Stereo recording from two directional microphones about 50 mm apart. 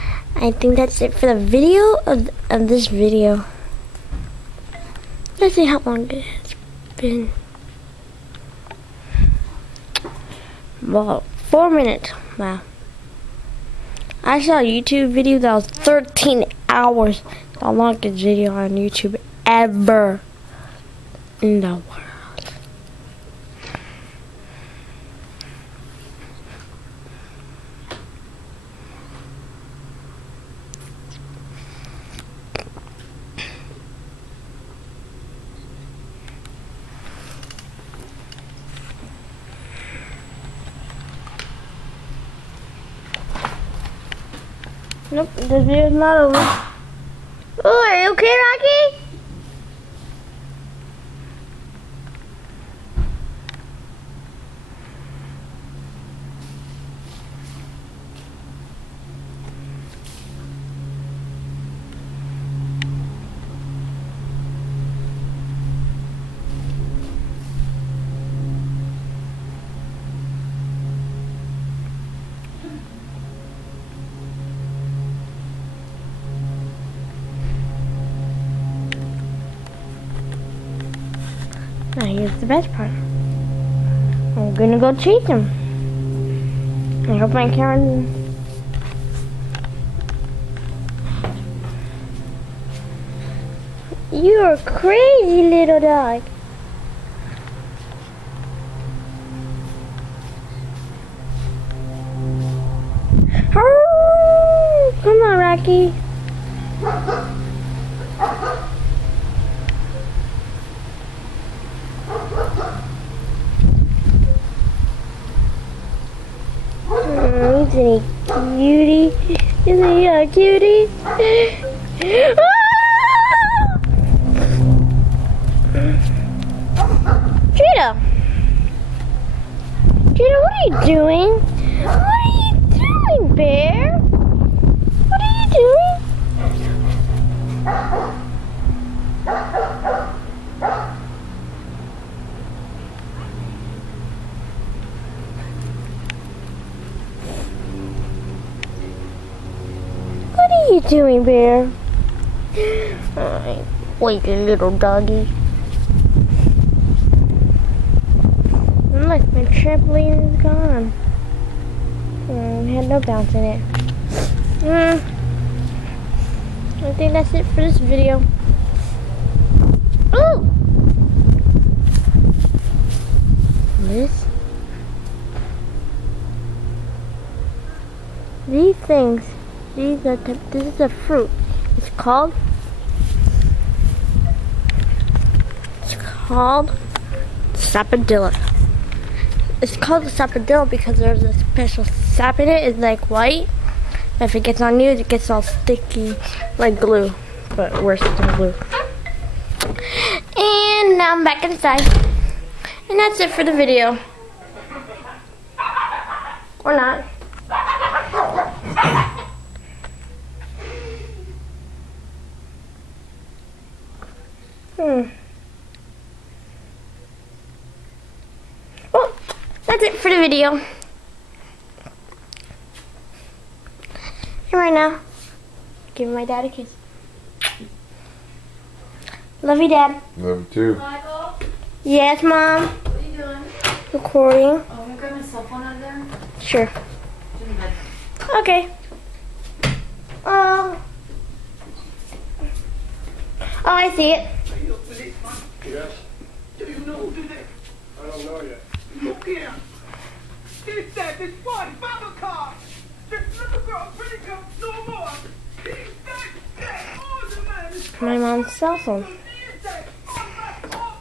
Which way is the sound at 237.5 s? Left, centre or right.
Left.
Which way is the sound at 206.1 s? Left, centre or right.
Centre.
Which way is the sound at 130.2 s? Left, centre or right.
Centre.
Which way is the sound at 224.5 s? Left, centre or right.
Centre.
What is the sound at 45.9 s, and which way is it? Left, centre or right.
Speech, centre.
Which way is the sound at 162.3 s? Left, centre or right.
Centre.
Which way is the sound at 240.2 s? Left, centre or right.
Left.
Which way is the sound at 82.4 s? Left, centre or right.
Left.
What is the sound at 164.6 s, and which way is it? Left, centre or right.
Speech, right.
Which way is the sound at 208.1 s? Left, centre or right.
Centre.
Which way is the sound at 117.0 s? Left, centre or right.
Centre.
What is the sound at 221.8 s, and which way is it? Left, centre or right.
Cat, centre.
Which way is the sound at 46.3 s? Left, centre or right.
Right.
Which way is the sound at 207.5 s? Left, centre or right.
Right.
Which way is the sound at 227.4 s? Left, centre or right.
Left.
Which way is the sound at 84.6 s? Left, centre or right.
Left.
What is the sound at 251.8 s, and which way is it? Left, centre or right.
Speech, left.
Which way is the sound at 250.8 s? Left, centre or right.
Centre.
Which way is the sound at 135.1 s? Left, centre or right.
Centre.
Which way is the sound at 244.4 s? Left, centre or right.
Centre.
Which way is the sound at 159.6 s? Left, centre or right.
Centre.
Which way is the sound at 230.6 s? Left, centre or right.
Centre.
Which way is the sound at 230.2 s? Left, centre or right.
Left.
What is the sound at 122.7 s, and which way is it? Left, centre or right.
Music, centre.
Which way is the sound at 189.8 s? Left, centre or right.
Centre.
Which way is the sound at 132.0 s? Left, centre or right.
Centre.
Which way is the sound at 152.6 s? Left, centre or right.
Left.